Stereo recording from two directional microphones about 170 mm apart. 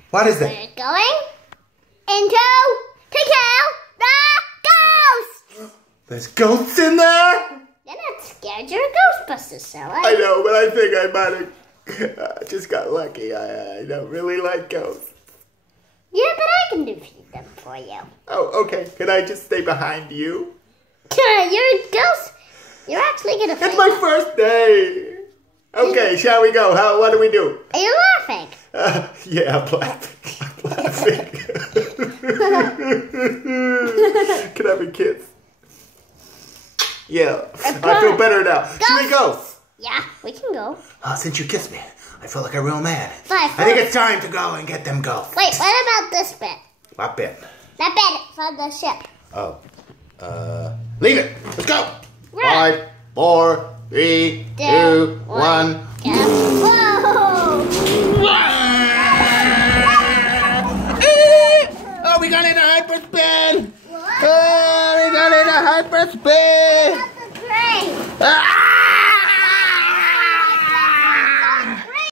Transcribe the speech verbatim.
What is that? We're going into to kill the ghost! There's ghosts in there? You're not scared. You're a Ghostbuster, so I... I know, but I think I might have uh, just got lucky. I, I don't really like ghosts. Yeah, but I can defeat them for you. Oh, okay. Can I just stay behind you? You're a ghost. You're actually going to fight. It's my first day. Okay, shall we go? How? What do we do? Are you laughing? Uh, yeah, I'm laughing. I'm laughing. Can I have a kiss? Yeah, I feel better now. Go. Should we go? Yeah, we can go. Uh, since you kissed me, I feel like a real man. But I think it's time to go and get them ghosts. Wait, what about this bit? What bit? That bit from the ship. Oh. Uh, leave it. Let's go. Right. Five, four, three, two, two one. one. Whoa! Oh, we got in a hyperspin. What? Oh, we got in a hyperspin. What about the train? Ah!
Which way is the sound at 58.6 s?
60° left (ahead or behind).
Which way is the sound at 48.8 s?
10° left (ahead or behind).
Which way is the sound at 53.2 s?
25° left (ahead or behind).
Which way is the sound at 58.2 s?
35° left (ahead or behind).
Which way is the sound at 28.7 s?
15° left (ahead or behind).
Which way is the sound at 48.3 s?
20° left (ahead or behind).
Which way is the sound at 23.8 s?
10° left (ahead or behind).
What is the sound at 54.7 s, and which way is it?
Speech, 20° left (ahead or behind).